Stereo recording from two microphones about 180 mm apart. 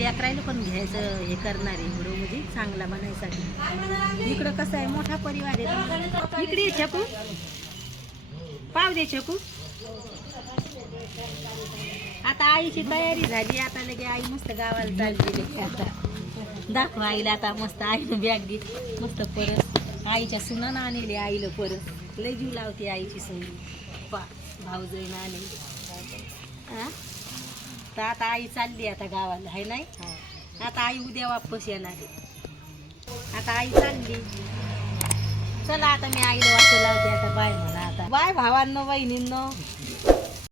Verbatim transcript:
लेकरायला पण घ्यायचं हे करणार आहे व्हिडिओ मध्ये चांगला बनायसाठी. इकडं कसं आहे मोठा परिवार आहे. इकडे छकू पाव दे छकू. आता आईची तयारी झाली. आता लगे आई मस्त गावाला चालली. आता दाखव आईला. आता मस्त आईनं बॅग घेतली मस्त परस. आईच्या सुनानं आणली आईला परस. लय जीव लावते आईची सून. पा भाऊजईनं आणली. हा तर आता आई चालली आता गावाला आहे नाही. आता आई उद्या वापस येणार आहे. आता आई चालली. चला आता मी आईला वाटू लावते आता. बाय म्हणा आता. बाय भावांनो बहिणींनो.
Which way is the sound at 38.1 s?
20° left (ahead or behind).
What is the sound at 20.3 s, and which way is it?
Speech, 25° left (ahead or behind).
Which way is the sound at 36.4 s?
Centre (ahead or behind).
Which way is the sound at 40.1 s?
Centre (ahead or behind).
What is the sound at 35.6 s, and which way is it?
Speech, 10° left (ahead or behind).